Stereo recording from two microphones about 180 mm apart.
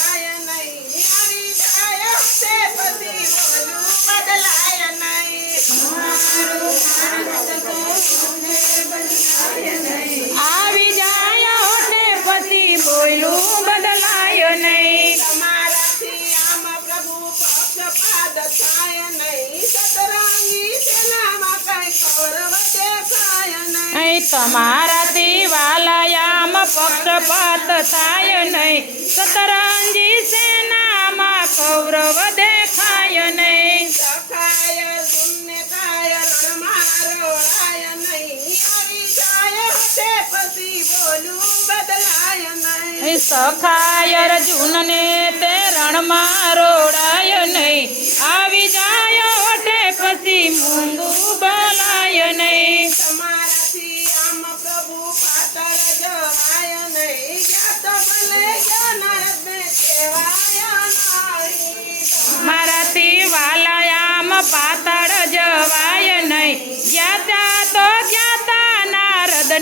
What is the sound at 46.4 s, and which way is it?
Music, 5° right (ahead or behind).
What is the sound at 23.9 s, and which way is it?
Speech, 10° right (ahead or behind).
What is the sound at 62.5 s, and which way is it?
Music, 10° right (ahead or behind).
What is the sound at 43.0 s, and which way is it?
Speech, 5° right (ahead or behind).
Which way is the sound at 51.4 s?
5° right (ahead or behind).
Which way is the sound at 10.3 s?
20° right (ahead or behind).